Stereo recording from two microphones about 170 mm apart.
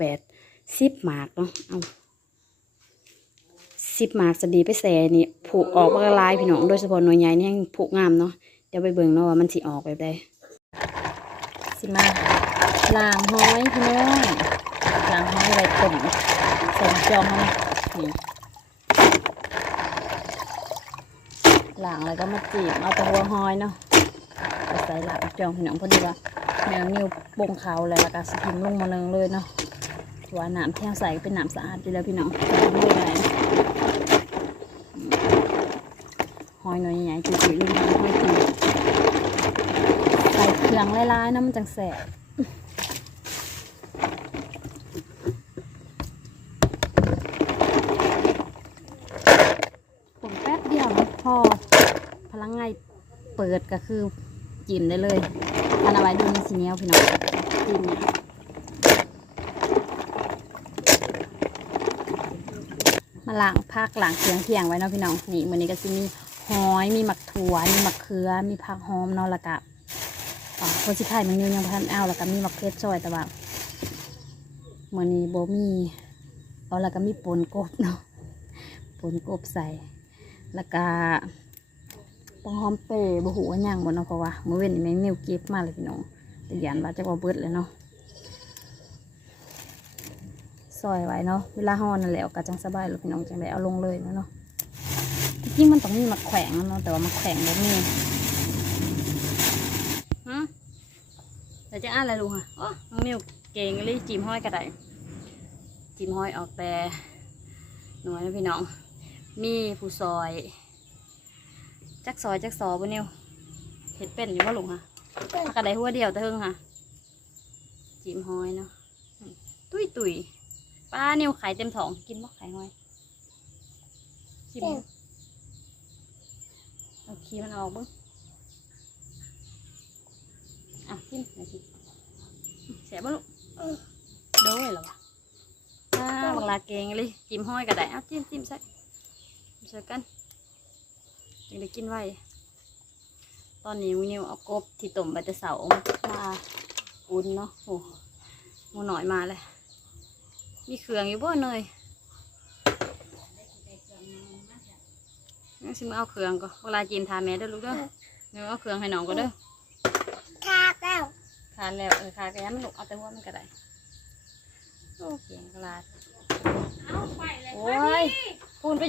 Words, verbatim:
แปดสิบหมากเนาะเอาสิบหมากสดีไปแส่นี่ผูกออกมาลายพี่น้องโดยเฉพาะหน่วยใหญ่นี่ยังผูกงามเนาะเดี๋ยวไปเบิ่งเนาะว่ามันสิออกแบบใดสิมาล้างห้อยพี่น้องล้างห้อยไว้ต้มใส่จอมนี่ล้างแล้วก็มาจีบเอาตัวหัวห้อยเนาะใส่ล้างจอมพี่น้องพอดีว่าแมวนิ้วโป่งเขาเลยแล้วก็สกิมลงมาเลยเลยเนาะว่าน้ำที่เราใส่เป็นน้ำสะอาดอยู่แล้วพี่น้องไม่ได้หอยหน่อยใหญ่จุ๋ยๆลุงห้อยตีใส่เครื่องลายๆนะมันจังแสบผมแป๊บเดียวพอพลังงานเปิดก็คือจิ้มได้เลยอันเอาไว้ดูในสีเนี้ยพี่น้องจิ้มเนี่ยมาล้างผักล้างเครื่องเคียงไว้เนาะพี่น้องนี่มื้อนี้ก็จะมีหอยมีหมักถั่วมีหมักเขือมีผักหอมเนาะแล้วก็อ๋อคนสิไข่มันยังยังพันเอาแล้วก็มีหมักเพชรซอยแต่ว่ามื้อนี้โบมีเอาแล้วก็มีปนกบเนาะปนกบใส่แล้วก็ปองหอมเตะบะหูว่าย่างหมดเนาะเพราะว่าเมื่อเว้นนี่แม่นิ้วเก็บมาเลยพี่น้องเป็นยันว่าจะว่าเบิดเลยเนาะซอยไว้เนาะเวลาห่อนั่นแหละก็จังสบายเลยพี่น้องจังได้เอาลงเลยเนาะที่มันต้องมีมาแขวงเนาะแต่ว่ามาแขวงแบบนี้ฮะแต่จะอ่านอะไรลูกค่ะอ๋อน้องนิ้วเก่งเลยจิ้มห้อยกระไดจิ้มห้อยออกแต่หน่วยนะพี่น้องมีผู้ซอยจักซอยจักซอบ่นิ้วเห็ดเป็นอยู่ว่าลูกค่ะกระไดหัวเดียวแต่เพิ่งค่ะจิ้มห้อยเนาะตุยตุยป้านิ้วไข่เต็มท้องกินบ่ไข่ห้อยชิมเอาขี้มันออกบ้างอ่ะกินไหนกินแสบบ้างลูกโดยเหรอวะอ่าบังลาเก่งเลยจิ้มห้อยกระไดเอาจิ้มจิ้มใส่ใส่กันยังได้กินไว้ตอนนี้นิ้วเอากบที่ต้มใบตะเสามาอุ่นเนาะโอ้หมูหน่อยมาเลยมีเครื่องอยู่บ่เนยงั้นซิมาเอาเครื่องก็เวลาจีนทานแม่เด้อลูกเด้อเดี๋ยวเอาเครื่องให้น้องก็เด้อทานแล้วทานแล้วเออทานแกมันลูกเอาแต่หัวมันก็ได้โอ้เก่งกลาดโอ้ยพูนไป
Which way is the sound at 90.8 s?
5° left (ahead or behind).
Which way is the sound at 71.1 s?
10° left (ahead or behind).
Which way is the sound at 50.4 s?
35° left (ahead or behind).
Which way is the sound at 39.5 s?
40° left (ahead or behind).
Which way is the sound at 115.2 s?
20° left (ahead or behind).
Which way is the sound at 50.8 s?
20° left (ahead or behind).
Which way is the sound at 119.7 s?
Centre (ahead or behind).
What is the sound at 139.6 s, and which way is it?
Speech, 5° right (ahead or behind).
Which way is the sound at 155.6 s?
5° right (ahead or behind).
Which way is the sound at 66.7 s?
5° left (ahead or behind).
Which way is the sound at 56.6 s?
10° left (ahead or behind).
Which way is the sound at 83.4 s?
Centre (ahead or behind).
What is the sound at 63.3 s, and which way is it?
Speech, centre (ahead or behind).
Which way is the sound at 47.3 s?
35° left (ahead or behind).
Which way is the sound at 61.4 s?
20° left (ahead or behind).